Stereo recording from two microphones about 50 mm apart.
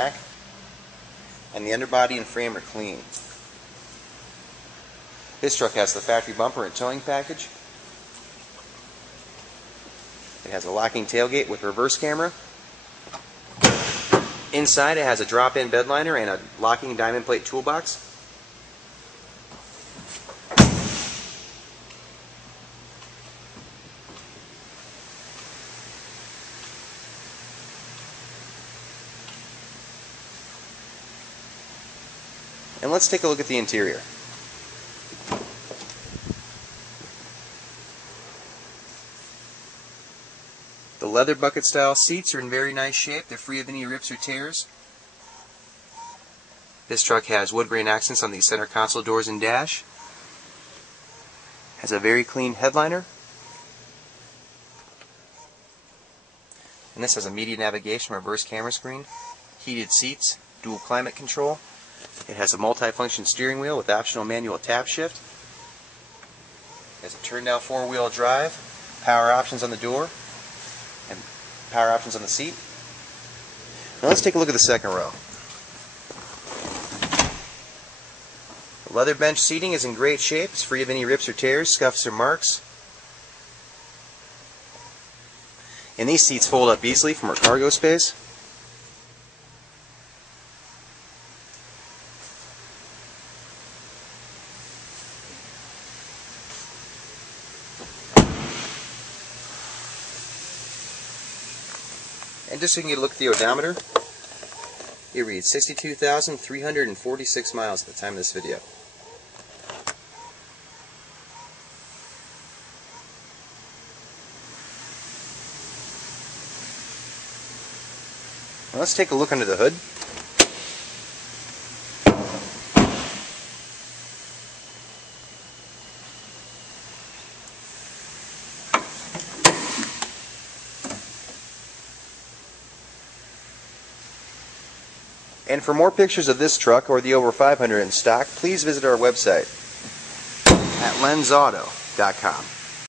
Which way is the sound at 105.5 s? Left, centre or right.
Right.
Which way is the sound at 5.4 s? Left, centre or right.
Centre.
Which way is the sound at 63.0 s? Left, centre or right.
Right.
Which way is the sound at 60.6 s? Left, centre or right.
Centre.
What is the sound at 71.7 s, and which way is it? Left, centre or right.
Speech, centre.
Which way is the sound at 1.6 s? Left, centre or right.
Centre.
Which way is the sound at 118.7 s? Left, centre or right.
Centre.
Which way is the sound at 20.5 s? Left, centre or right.
Left.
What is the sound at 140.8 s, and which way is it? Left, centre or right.
Speech, centre.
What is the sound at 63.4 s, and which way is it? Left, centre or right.
Speech, centre.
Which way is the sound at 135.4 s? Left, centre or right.
Centre.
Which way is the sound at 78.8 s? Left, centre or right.
Centre.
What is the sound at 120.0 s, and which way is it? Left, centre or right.
Vehicle, centre.